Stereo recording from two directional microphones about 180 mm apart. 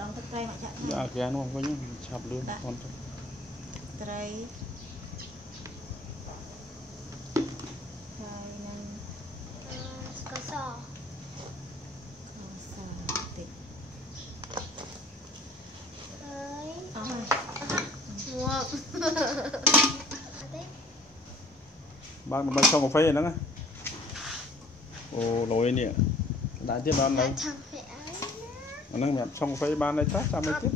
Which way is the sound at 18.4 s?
Centre (ahead or behind).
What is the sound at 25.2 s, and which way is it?
Speech, 35° left (ahead or behind).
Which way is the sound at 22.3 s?
15° left (ahead or behind).